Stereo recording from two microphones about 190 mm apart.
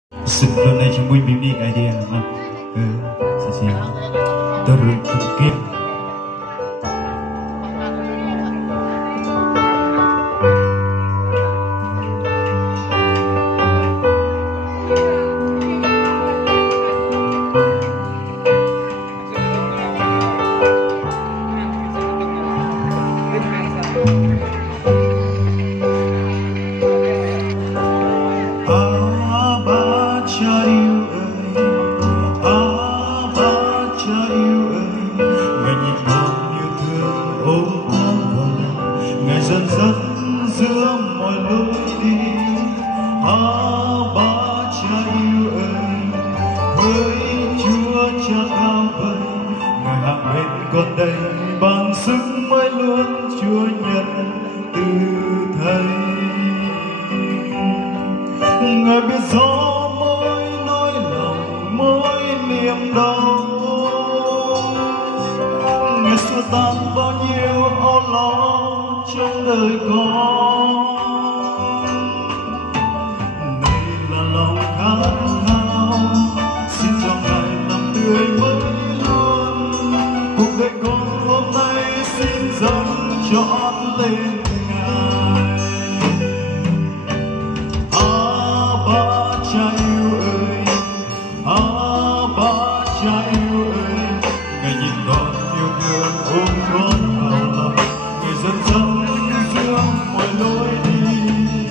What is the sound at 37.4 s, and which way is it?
Music, 35° right (ahead or behind).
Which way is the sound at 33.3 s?
30° right (ahead or behind).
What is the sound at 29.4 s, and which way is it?
Music, 30° right (ahead or behind).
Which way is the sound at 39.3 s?
35° right (ahead or behind).